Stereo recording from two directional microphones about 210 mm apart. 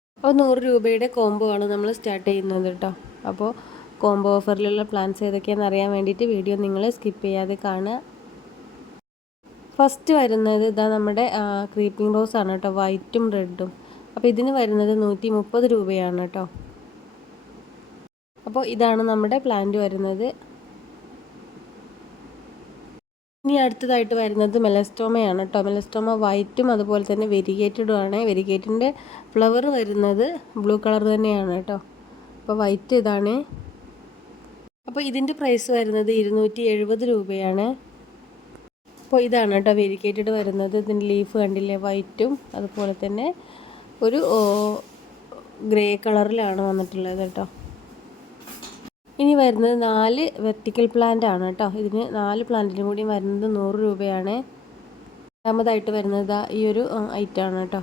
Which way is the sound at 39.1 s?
30° left (ahead or behind).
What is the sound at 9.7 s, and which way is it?
A woman's voice, 30° left (ahead or behind).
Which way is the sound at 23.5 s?
30° left (ahead or behind).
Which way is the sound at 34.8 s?
30° left (ahead or behind).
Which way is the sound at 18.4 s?
25° left (ahead or behind).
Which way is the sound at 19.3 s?
25° left (ahead or behind).